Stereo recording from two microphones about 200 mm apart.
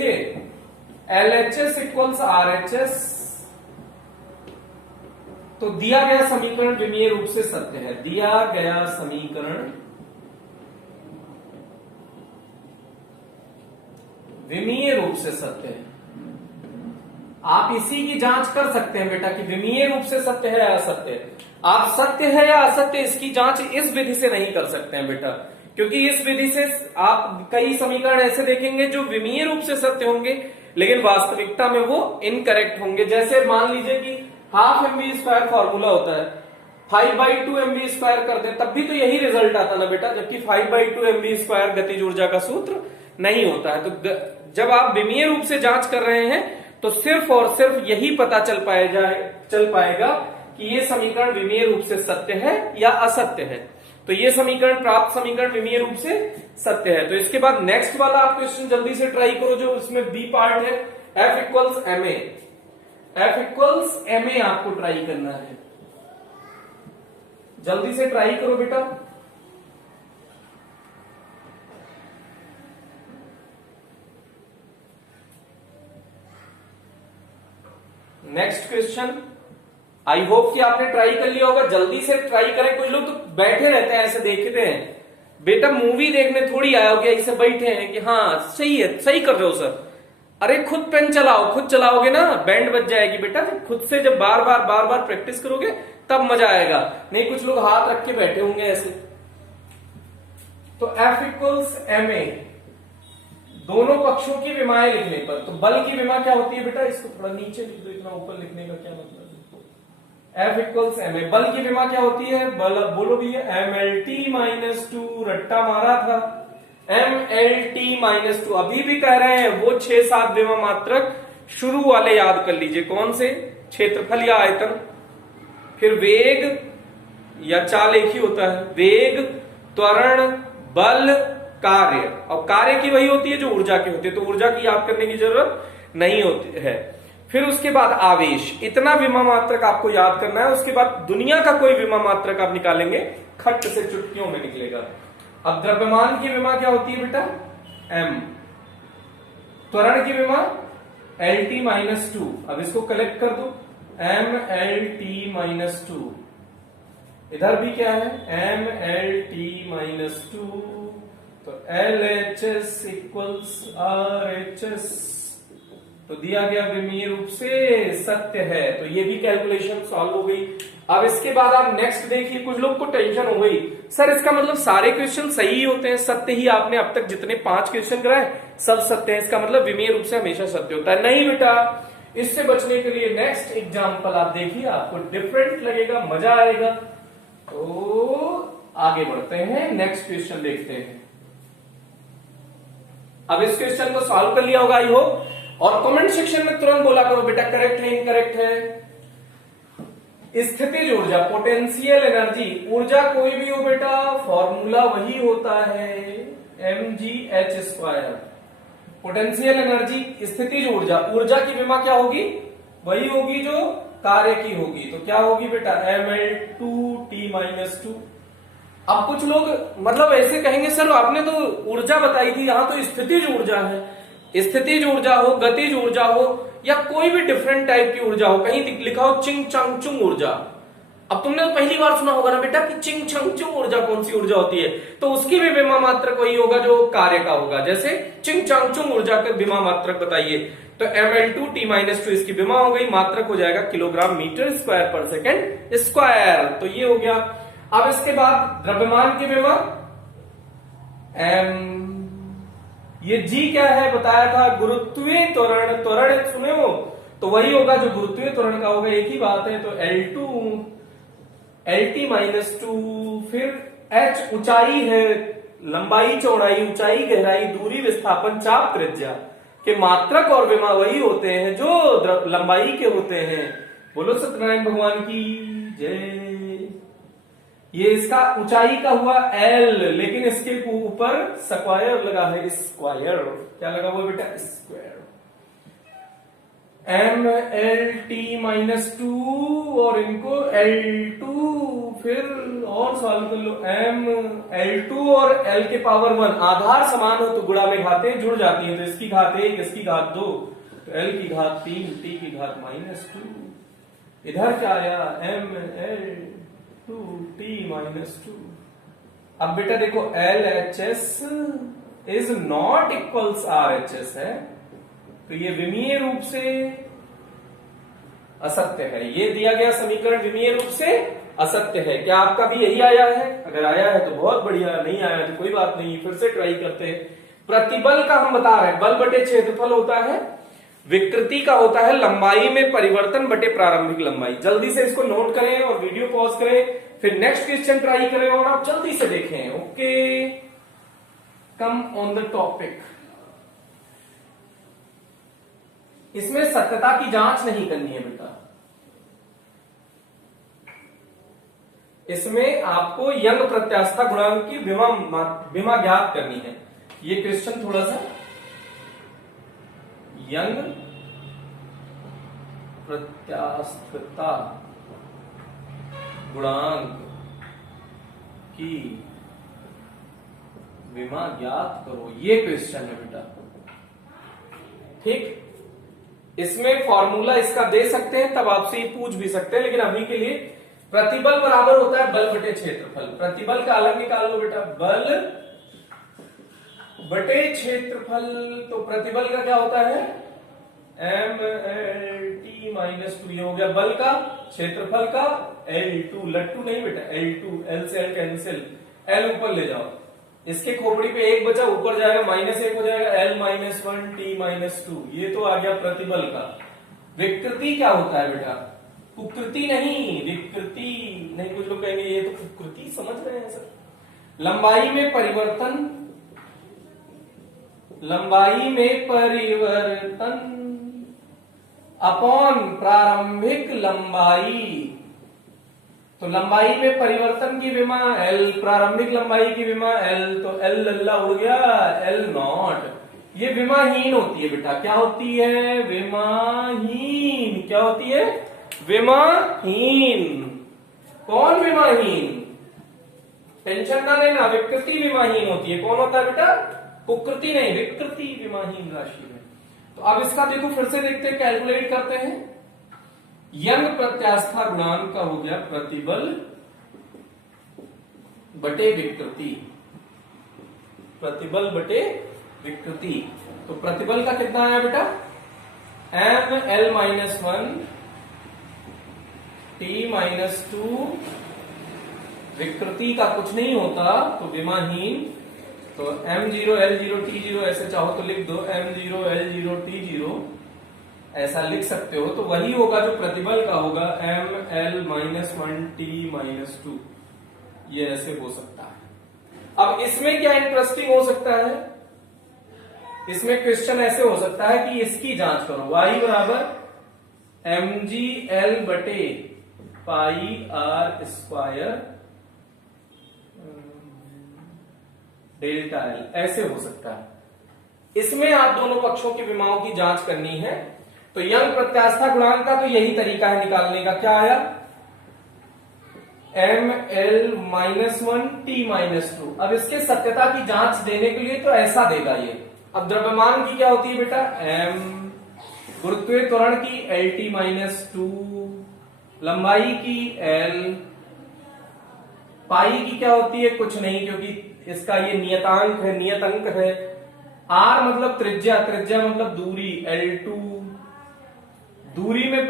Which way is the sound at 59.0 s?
35° left (ahead or behind).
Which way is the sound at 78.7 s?
10° left (ahead or behind).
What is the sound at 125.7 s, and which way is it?
A man's voice, 10° left (ahead or behind).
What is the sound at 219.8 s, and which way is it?
A woman's voice, 10° left (ahead or behind).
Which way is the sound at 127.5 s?
Centre (ahead or behind).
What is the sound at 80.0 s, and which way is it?
A man's voice, 5° left (ahead or behind).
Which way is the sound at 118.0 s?
20° left (ahead or behind).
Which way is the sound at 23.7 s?
10° right (ahead or behind).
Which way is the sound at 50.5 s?
10° left (ahead or behind).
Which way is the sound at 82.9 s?
25° left (ahead or behind).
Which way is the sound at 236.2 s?
5° right (ahead or behind).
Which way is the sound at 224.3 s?
Centre (ahead or behind).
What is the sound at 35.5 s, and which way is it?
A man's voice, 20° left (ahead or behind).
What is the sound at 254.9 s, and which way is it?
Speech, 20° left (ahead or behind).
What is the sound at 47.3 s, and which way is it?
Speech, 10° right (ahead or behind).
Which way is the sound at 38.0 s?
15° left (ahead or behind).